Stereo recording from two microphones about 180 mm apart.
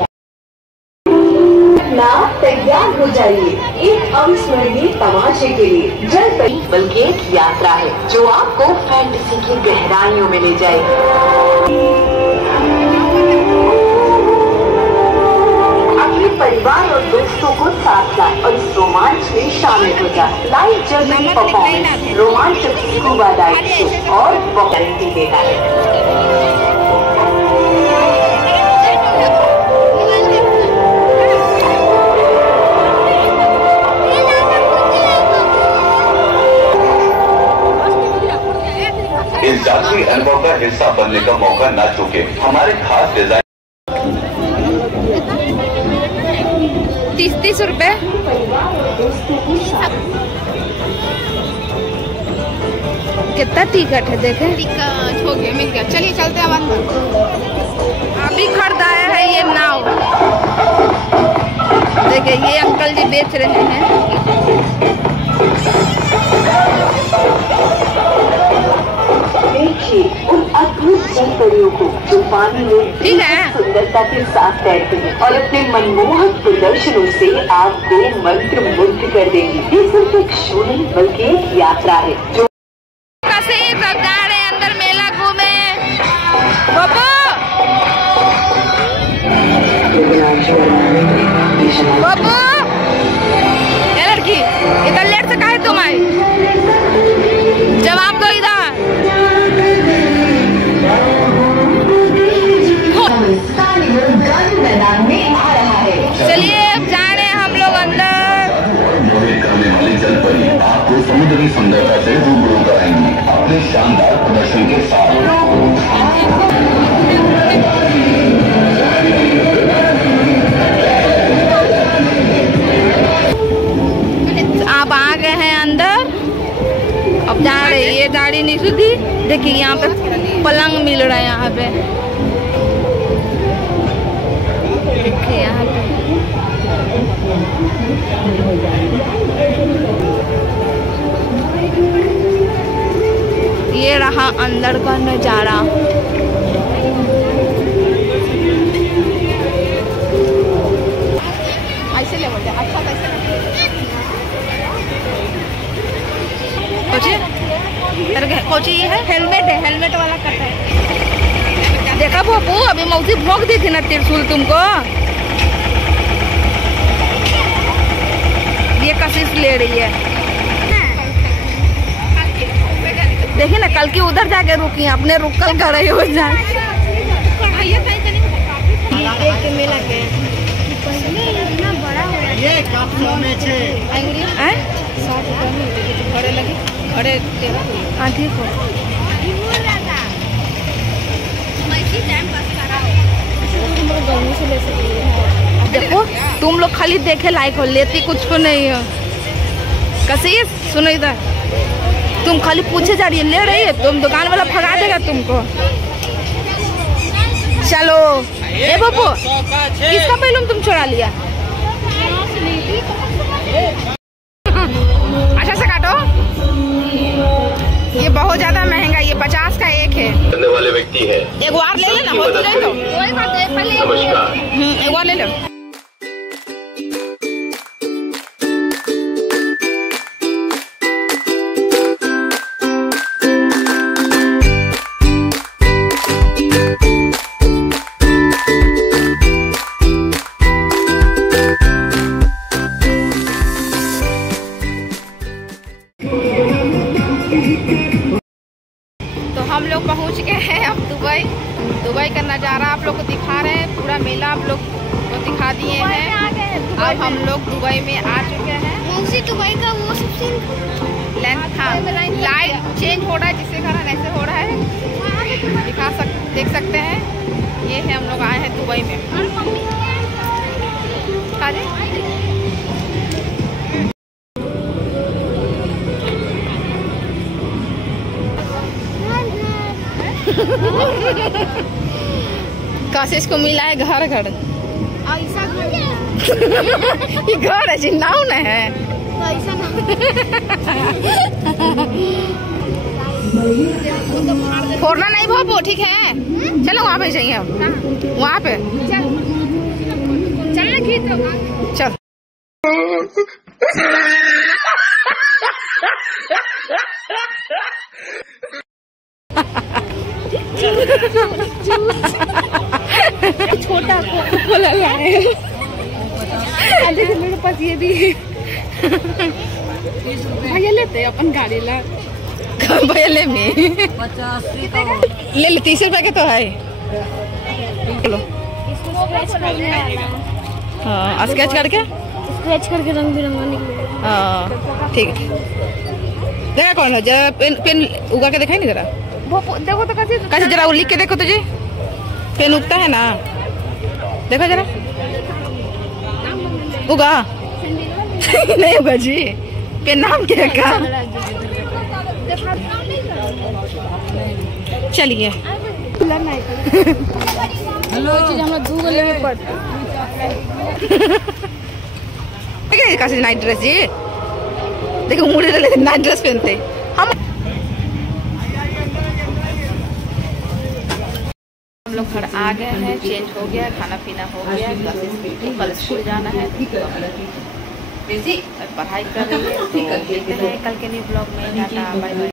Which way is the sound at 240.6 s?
5° right (ahead or behind).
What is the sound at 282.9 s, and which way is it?
A woman's voice, 25° left (ahead or behind).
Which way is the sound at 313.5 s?
40° left (ahead or behind).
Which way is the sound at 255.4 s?
Centre (ahead or behind).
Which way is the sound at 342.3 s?
35° left (ahead or behind).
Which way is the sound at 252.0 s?
Centre (ahead or behind).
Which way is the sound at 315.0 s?
45° left (ahead or behind).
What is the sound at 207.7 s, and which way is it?
Speech, 15° right (ahead or behind).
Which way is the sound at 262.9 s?
Centre (ahead or behind).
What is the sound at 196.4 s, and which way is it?
Speech, 10° right (ahead or behind).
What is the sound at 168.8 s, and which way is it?
Vehicle, 10° right (ahead or behind).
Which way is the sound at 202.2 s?
5° right (ahead or behind).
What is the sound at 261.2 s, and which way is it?
Vehicle, centre (ahead or behind).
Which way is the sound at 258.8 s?
50° left (ahead or behind).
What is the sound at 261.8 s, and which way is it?
Vehicle, 20° left (ahead or behind).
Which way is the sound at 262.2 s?
Centre (ahead or behind).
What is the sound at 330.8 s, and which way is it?
Speech, 30° left (ahead or behind).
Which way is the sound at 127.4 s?
Centre (ahead or behind).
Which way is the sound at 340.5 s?
20° left (ahead or behind).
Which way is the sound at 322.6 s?
25° left (ahead or behind).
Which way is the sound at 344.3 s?
25° left (ahead or behind).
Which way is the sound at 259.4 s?
30° left (ahead or behind).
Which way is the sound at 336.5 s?
40° left (ahead or behind).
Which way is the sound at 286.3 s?
10° left (ahead or behind).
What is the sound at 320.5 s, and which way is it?
Speech, 55° left (ahead or behind).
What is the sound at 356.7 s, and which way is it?
Speech, 10° left (ahead or behind).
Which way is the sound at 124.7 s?
5° right (ahead or behind).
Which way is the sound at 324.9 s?
45° left (ahead or behind).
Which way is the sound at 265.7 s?
5° right (ahead or behind).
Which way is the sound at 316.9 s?
40° left (ahead or behind).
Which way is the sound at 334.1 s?
25° left (ahead or behind).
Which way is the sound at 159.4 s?
45° right (ahead or behind).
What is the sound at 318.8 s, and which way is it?
Speech, 5° left (ahead or behind).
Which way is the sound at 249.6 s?
Centre (ahead or behind).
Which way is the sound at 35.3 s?
25° right (ahead or behind).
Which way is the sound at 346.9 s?
20° left (ahead or behind).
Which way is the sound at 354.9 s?
30° left (ahead or behind).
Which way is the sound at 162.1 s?
5° right (ahead or behind).